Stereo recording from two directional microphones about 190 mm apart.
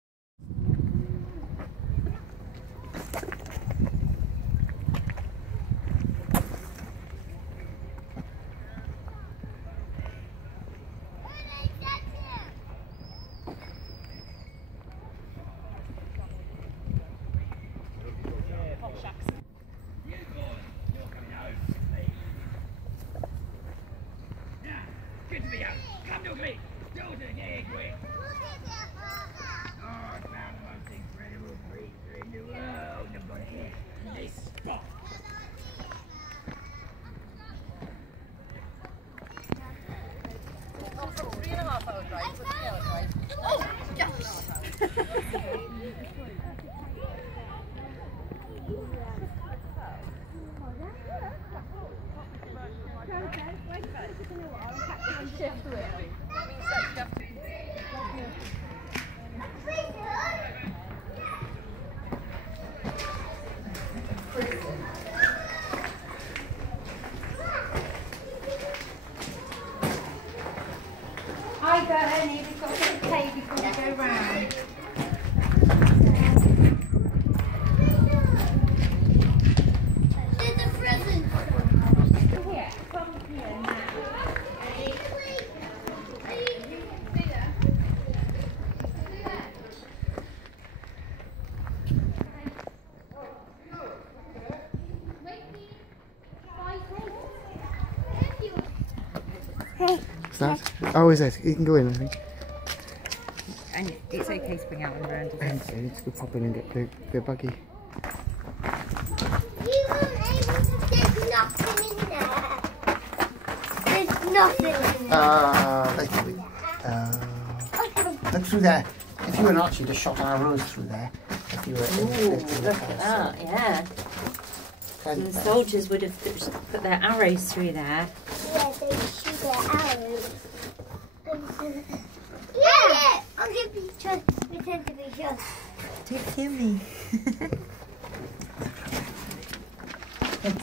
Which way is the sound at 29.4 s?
10° left (ahead or behind).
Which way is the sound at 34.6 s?
50° right (ahead or behind).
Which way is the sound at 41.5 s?
Centre (ahead or behind).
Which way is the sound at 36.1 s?
55° right (ahead or behind).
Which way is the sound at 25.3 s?
45° right (ahead or behind).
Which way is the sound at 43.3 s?
40° left (ahead or behind).